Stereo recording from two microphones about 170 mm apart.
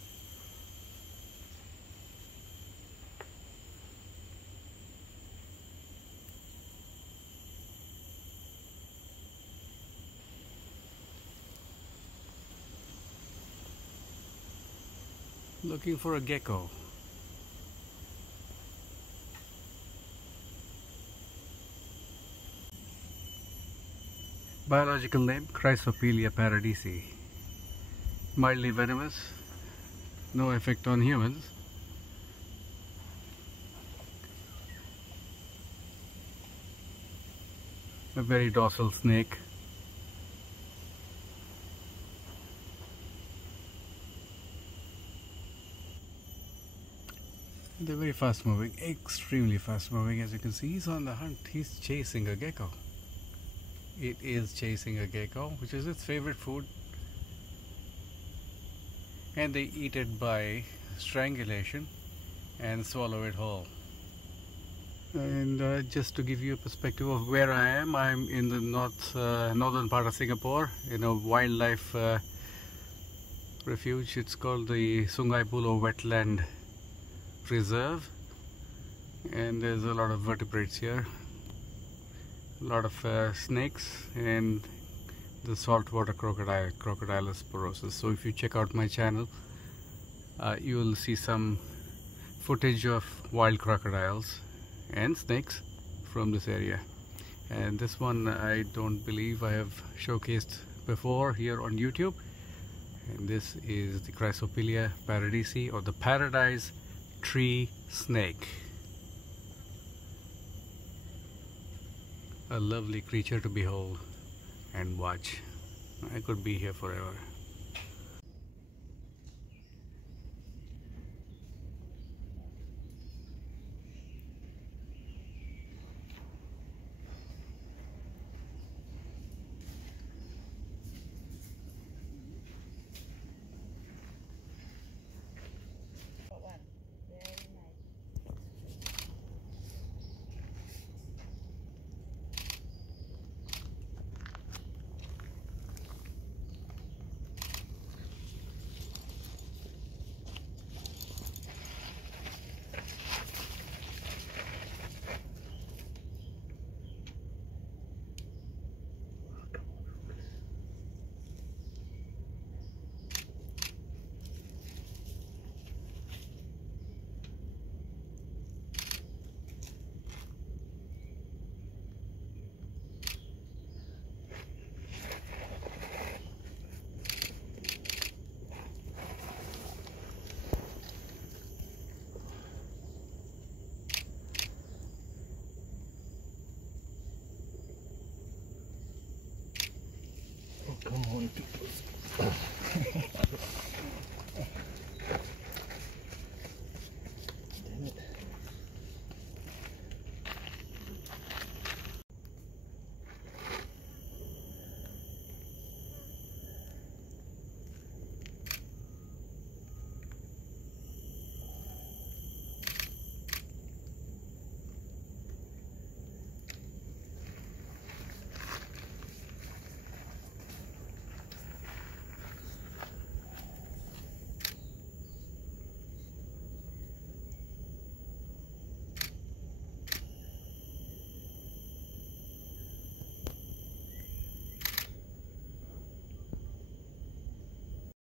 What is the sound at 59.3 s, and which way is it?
Speech, centre (ahead or behind).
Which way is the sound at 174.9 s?
60° right (ahead or behind).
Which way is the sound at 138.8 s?
55° right (ahead or behind).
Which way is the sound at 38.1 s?
10° right (ahead or behind).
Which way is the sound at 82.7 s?
Centre (ahead or behind).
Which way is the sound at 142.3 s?
55° right (ahead or behind).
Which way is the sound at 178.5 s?
55° right (ahead or behind).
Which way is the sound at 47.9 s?
Centre (ahead or behind).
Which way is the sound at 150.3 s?
40° right (ahead or behind).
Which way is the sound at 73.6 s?
Centre (ahead or behind).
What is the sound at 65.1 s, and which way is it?
Speech, centre (ahead or behind).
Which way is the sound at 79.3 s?
5° right (ahead or behind).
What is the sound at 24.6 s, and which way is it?
Speech, 10° right (ahead or behind).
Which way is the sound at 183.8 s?
65° right (ahead or behind).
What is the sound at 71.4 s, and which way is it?
Speech, centre (ahead or behind).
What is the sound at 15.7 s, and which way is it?
Speech, 10° left (ahead or behind).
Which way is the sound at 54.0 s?
Centre (ahead or behind).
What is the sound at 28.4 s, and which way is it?
Speech, 10° right (ahead or behind).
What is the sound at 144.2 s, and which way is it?
Biting, 5° left (ahead or behind).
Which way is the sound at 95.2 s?
5° right (ahead or behind).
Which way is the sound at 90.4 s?
10° right (ahead or behind).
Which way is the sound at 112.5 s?
Centre (ahead or behind).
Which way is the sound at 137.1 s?
55° right (ahead or behind).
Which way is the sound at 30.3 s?
Centre (ahead or behind).